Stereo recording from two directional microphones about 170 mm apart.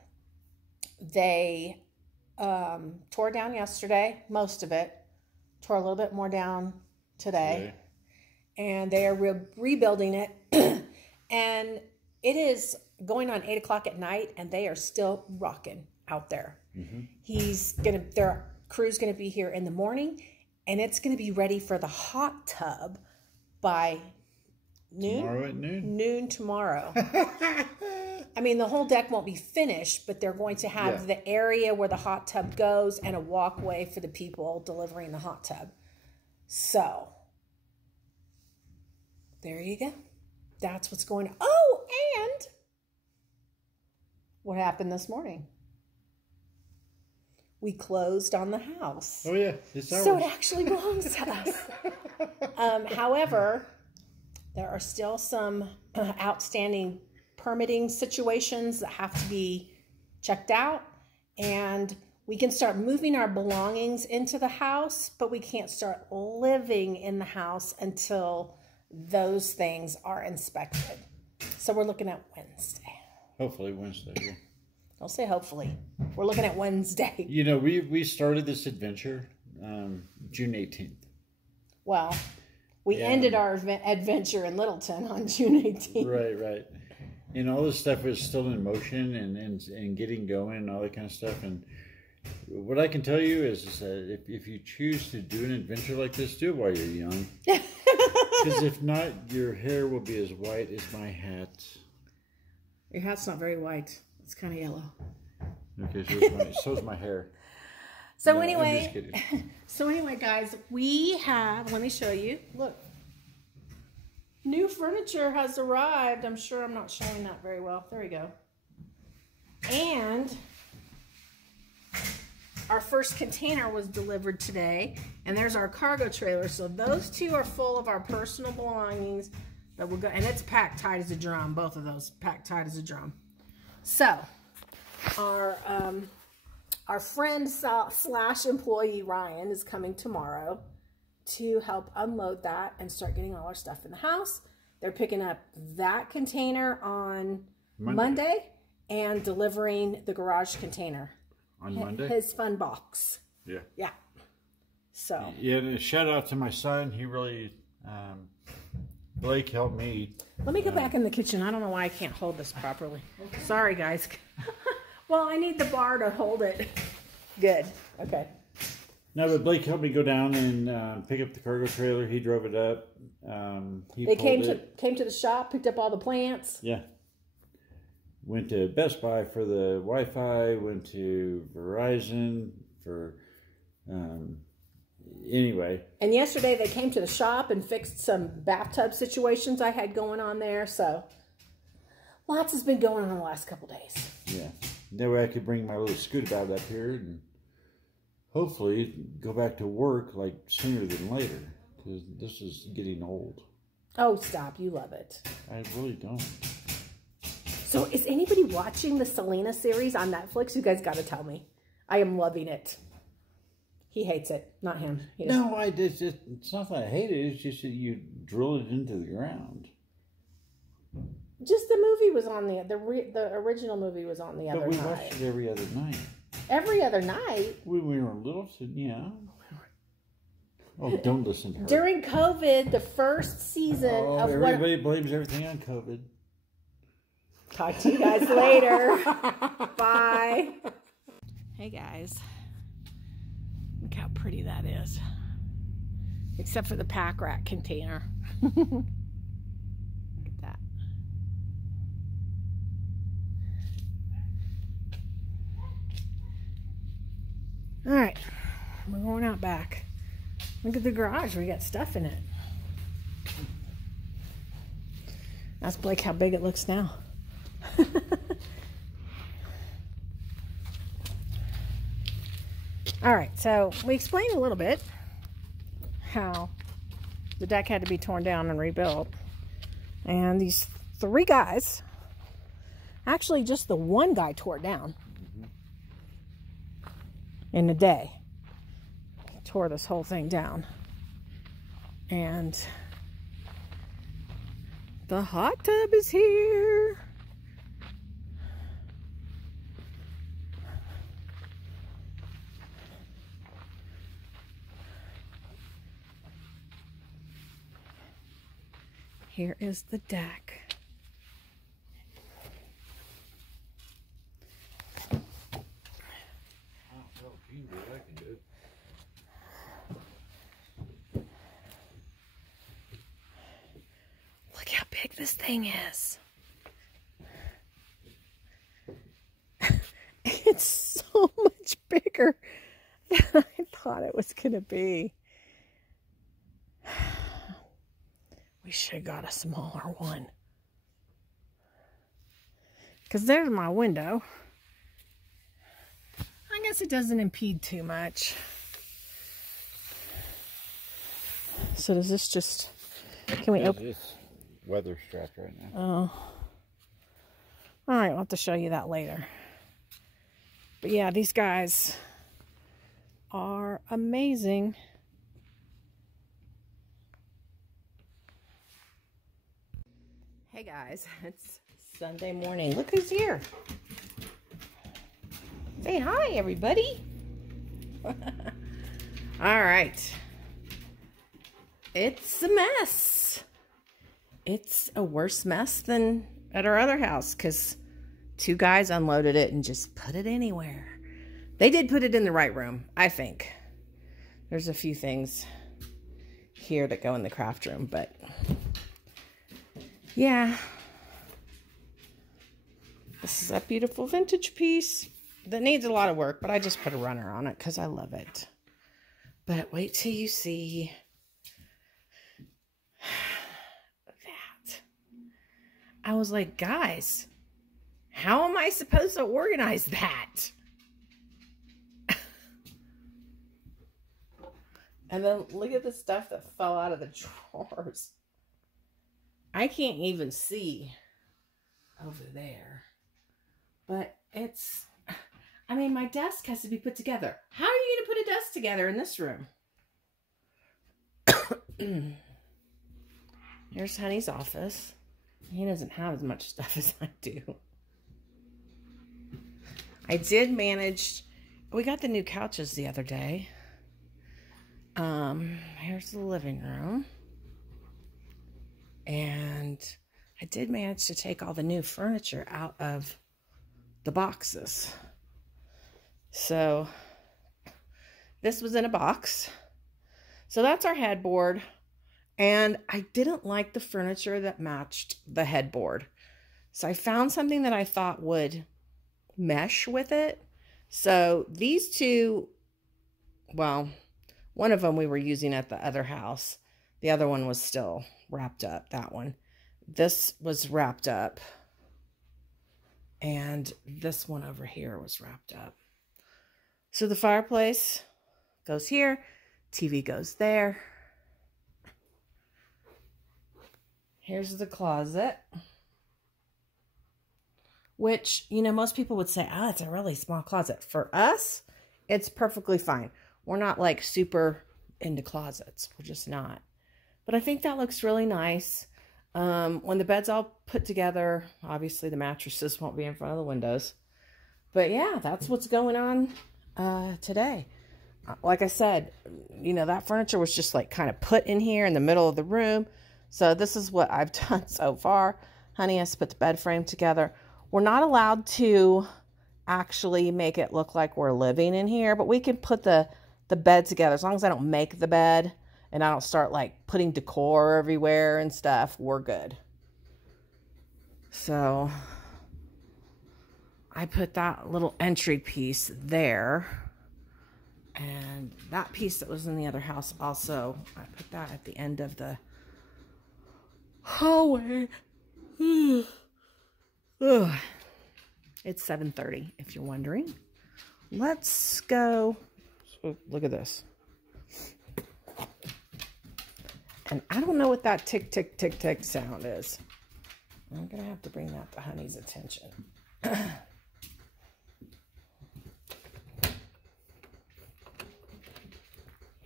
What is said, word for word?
they um, tore down yesterday, most of it, tore a little bit more down today, today. and they are re rebuilding it. And it is going on eight o'clock at night, and they are still rocking out there. Mm-hmm. He's gonna, their crew's gonna be here in the morning, and it's gonna be ready for the hot tub by noon. Tomorrow at noon. Noon tomorrow. I mean, the whole deck won't be finished, but they're going to have yeah. the area where the hot tub goes and a walkway for the people delivering the hot tub. So there you go. That's what's going on. Oh, and what happened this morning? We closed on the house. Oh, yeah. It's ours. So it actually belongs to us. Um, however, there are still some uh, outstanding permitting situations that have to be checked out. And we can start moving our belongings into the house, but we can't start living in the house until those things are inspected. So we're looking at Wednesday. Hopefully Wednesday, yeah. Don't say hopefully. We're looking at Wednesday. You know, we, we started this adventure um, June eighteenth. Well, we yeah. ended our adventure in Littleton on June eighteenth. Right, right. And all this stuff was still in motion and, and, and getting going and all that kind of stuff. And what I can tell you is, is that if, if you choose to do an adventure like this, do it while you're young. Because if not, your hair will be as white as my hat. Your hat's not very white. It's kind of yellow. Okay, so is my, so's my hair. So no, anyway, so anyway, guys, we have, let me show you. Look, new furniture has arrived. I'm sure I'm not showing that very well. There we go. And our first container was delivered today, and there's our cargo trailer. So those two are full of our personal belongings that will go, and it's packed tight as a drum. Both of those packed tight as a drum. So our um, our friend slash employee Ryan is coming tomorrow to help unload that and start getting all our stuff in the house. They're picking up that container on Monday, Monday and delivering the garage container on Monday. His fun box. Yeah. Yeah. So. Yeah. And a shout out to my son. He really um, Blake, help me. Let me go back in the kitchen. I don't know why I can't hold this properly. Okay. Sorry, guys. Well, I need the bar to hold it. Good. Okay. No, but Blake helped me go down and uh, pick up the cargo trailer. He drove it up. Um, he they came to it. came to the shop, picked up all the plants. Yeah. Went to Best Buy for the Wi-Fi. Went to Verizon for. Um, anyway. And yesterday they came to the shop and fixed some bathtub situations I had going on there. So lots has been going on the last couple days. Yeah. That way I could bring my little scootabout up here and hopefully go back to work like sooner than later, because this is getting old. Oh, stop. You love it. I really don't. So is anybody watching the Selena series on Netflix? You guys got to tell me. I am loving it. He hates it, not him. He no, I just, just, it's not that I hate it. It's just that you drill it into the ground. Just the movie was on the, the, re, the original movie was on the but other night. But we watched it every other night. Every other night? When we were little, so yeah. Oh, don't listen to her. During COVID, the first season oh, of everybody what... Everybody blames everything on COVID. Talk to you guys later. Bye. Hey, guys. Look how pretty that is. Except for the pack rat container. Look at that. All right. We're going out back. Look at the garage. We got stuff in it. Ask Blake how big it looks now. All right, so we explained a little bit how the deck had to be torn down and rebuilt. And these three guys, actually just the one guy tore it down mm-hmm. in a day. He tore this whole thing down. And the hot tub is here. Here is the deck. I can do it. Look how big this thing is. It's so much bigger than I thought it was going to be. We should have got a smaller one. Because there's my window. I guess it doesn't impede too much. So does this just... Can we open... It's weather strapped right now. Oh. Alright, I'll have to show you that later. But yeah, these guys are amazing. Hey guys, it's Sunday morning. Look who's here. Say hi, everybody. All right. It's a mess. It's a worse mess than at our other house because two guys unloaded it and just put it anywhere. They did put it in the right room, I think. There's a few things here that go in the craft room, but yeah. This is a beautiful vintage piece that needs a lot of work, but I just put a runner on it because I love it. But wait till you see that. I was like, guys, how am I supposed to organize that? And then look at the stuff that fell out of the drawers. I can't even see over there. But it's... I mean, my desk has to be put together. How are you going to put a desk together in this room? Here's Honey's office. He doesn't have as much stuff as I do. I did manage... We got the new couches the other day. Um, here's the living room. And I did manage to take all the new furniture out of the boxes. So this was in a box. So that's our headboard. And I didn't like the furniture that matched the headboard. So I found something that I thought would mesh with it. So these two, well, one of them we were using at the other house. The other one was still wrapped up, that one. This was wrapped up. And this one over here was wrapped up. So the fireplace goes here. T V goes there. Here's the closet. Which, you know, most people would say, oh, it's a really small closet. For us, it's perfectly fine. We're not like super into closets. We're just not. But I think that looks really nice. Um, when the bed's all put together, obviously the mattresses won't be in front of the windows. But yeah, that's what's going on uh, today. Like I said, you know, that furniture was just like kind of put in here in the middle of the room. So this is what I've done so far. Honey has to put the bed frame together. We're not allowed to actually make it look like we're living in here, but we can put the, the bed together. As long as I don't make the bed and I don't start like putting decor everywhere and stuff, we're good. So I put that little entry piece there. And that piece that was in the other house also, I put that at the end of the hallway. Ugh. It's seven thirty, if you're wondering. Let's go. Oh, look at this. And I don't know what that tick, tick, tick, tick sound is. I'm going to have to bring that to Honey's attention.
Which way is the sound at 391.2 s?
20° left (ahead or behind).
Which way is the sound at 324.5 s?
Centre (ahead or behind).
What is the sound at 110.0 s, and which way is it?
A woman's voice, 25° right (ahead or behind).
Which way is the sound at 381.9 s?
25° left (ahead or behind).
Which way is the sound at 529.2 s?
10° left (ahead or behind).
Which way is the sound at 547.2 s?
15° right (ahead or behind).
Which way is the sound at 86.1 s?
5° left (ahead or behind).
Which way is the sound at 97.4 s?
10° right (ahead or behind).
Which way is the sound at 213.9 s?
20° right (ahead or behind).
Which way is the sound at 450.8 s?
10° left (ahead or behind).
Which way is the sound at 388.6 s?
Centre (ahead or behind).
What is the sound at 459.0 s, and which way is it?
Speech, 10° left (ahead or behind).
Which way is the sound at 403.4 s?
10° left (ahead or behind).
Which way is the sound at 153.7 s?
35° left (ahead or behind).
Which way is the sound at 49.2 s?
10° left (ahead or behind).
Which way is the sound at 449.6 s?
10° left (ahead or behind).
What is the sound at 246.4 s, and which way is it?
Speech, 10° left (ahead or behind).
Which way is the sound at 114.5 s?
40° right (ahead or behind).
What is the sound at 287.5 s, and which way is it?
Speech, 25° left (ahead or behind).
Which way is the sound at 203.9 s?
15° right (ahead or behind).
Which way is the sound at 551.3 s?
10° left (ahead or behind).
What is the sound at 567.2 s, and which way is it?
Speech, 10° left (ahead or behind).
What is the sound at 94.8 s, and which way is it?
Speech, 15° left (ahead or behind).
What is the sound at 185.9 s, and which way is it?
A woman's voice, 20° right (ahead or behind).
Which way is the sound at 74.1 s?
15° right (ahead or behind).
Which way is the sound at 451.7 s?
5° right (ahead or behind).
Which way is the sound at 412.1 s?
Centre (ahead or behind).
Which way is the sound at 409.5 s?
Centre (ahead or behind).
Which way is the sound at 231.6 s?
10° right (ahead or behind).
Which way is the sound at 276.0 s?
20° left (ahead or behind).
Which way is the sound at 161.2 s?
5° left (ahead or behind).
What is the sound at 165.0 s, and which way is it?
A woman's voice, 10° right (ahead or behind).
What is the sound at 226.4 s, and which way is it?
A woman's voice, 15° right (ahead or behind).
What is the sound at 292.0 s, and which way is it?
Speech, 20° left (ahead or behind).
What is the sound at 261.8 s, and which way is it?
Speech, 20° left (ahead or behind).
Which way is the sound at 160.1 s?
30° left (ahead or behind).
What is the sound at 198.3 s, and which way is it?
Speech, 25° left (ahead or behind).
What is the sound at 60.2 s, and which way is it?
A woman's voice, 10° right (ahead or behind).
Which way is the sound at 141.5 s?
25° left (ahead or behind).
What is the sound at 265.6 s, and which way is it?
Speech, 10° left (ahead or behind).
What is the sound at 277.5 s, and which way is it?
Speech, centre (ahead or behind).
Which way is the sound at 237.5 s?
40° right (ahead or behind).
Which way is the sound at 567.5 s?
Centre (ahead or behind).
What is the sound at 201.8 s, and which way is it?
Speech, 25° left (ahead or behind).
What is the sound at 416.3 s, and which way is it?
A woman's voice, centre (ahead or behind).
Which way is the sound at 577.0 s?
15° left (ahead or behind).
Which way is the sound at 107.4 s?
10° right (ahead or behind).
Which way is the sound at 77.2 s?
10° left (ahead or behind).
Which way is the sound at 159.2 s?
20° right (ahead or behind).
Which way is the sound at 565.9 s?
35° left (ahead or behind).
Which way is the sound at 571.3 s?
10° left (ahead or behind).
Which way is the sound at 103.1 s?
20° right (ahead or behind).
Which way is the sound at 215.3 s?
25° left (ahead or behind).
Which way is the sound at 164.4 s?
10° right (ahead or behind).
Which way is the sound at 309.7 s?
15° left (ahead or behind).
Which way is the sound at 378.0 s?
5° left (ahead or behind).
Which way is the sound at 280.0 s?
10° left (ahead or behind).